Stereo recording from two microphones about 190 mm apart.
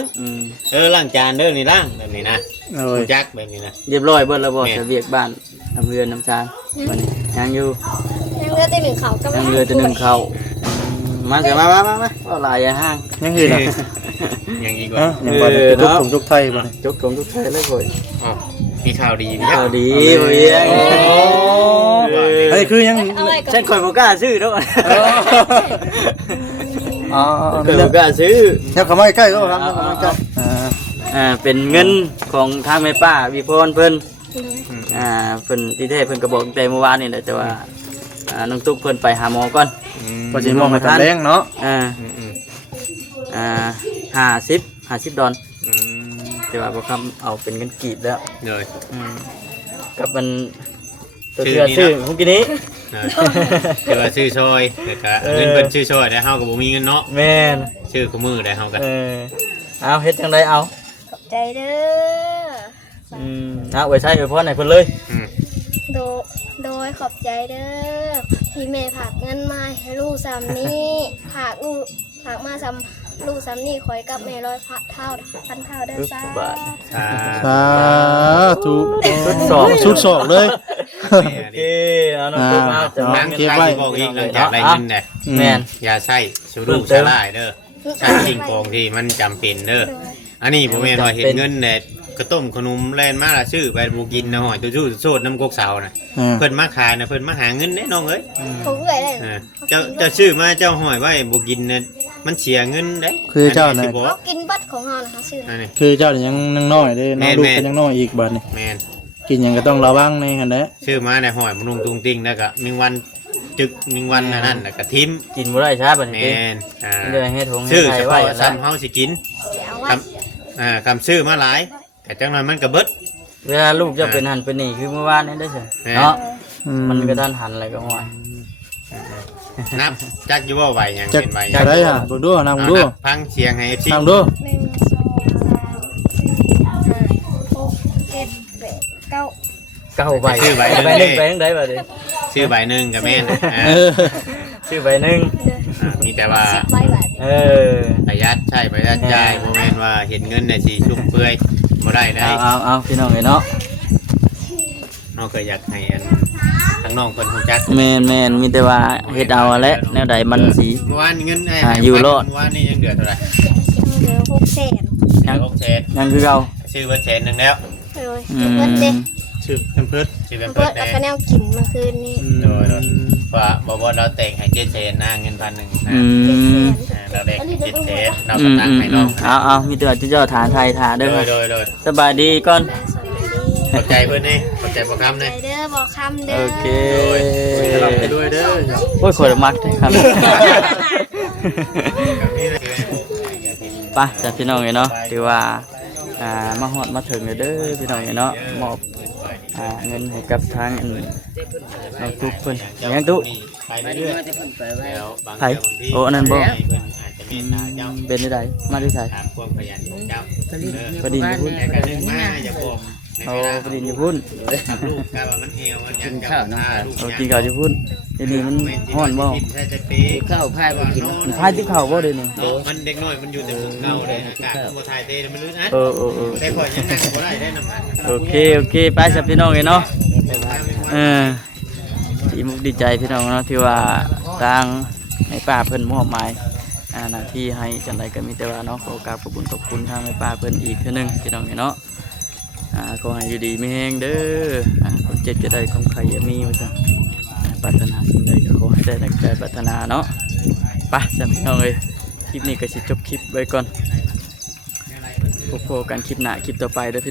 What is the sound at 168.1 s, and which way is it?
Livestock, 5° left (ahead or behind).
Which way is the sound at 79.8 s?
25° left (ahead or behind).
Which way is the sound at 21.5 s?
15° left (ahead or behind).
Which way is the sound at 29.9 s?
15° left (ahead or behind).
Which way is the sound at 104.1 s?
10° left (ahead or behind).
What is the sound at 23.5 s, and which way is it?
Speech, 20° right (ahead or behind).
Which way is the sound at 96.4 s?
65° left (ahead or behind).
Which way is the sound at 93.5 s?
65° left (ahead or behind).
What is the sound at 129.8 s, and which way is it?
Speech, 65° left (ahead or behind).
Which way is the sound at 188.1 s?
65° left (ahead or behind).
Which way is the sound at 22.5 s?
10° left (ahead or behind).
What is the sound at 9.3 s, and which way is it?
Speech, 20° right (ahead or behind).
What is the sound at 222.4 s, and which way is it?
Wind chime, 60° left (ahead or behind).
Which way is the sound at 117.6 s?
70° left (ahead or behind).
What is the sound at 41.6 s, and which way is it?
Speech, 10° right (ahead or behind).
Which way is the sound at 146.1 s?
70° left (ahead or behind).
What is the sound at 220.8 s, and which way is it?
Wind chime, 55° left (ahead or behind).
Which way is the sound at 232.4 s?
Centre (ahead or behind).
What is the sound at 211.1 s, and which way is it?
Speech, 60° right (ahead or behind).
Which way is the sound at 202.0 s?
40° right (ahead or behind).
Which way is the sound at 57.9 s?
65° left (ahead or behind).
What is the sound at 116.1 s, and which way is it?
Wind chime, 65° left (ahead or behind).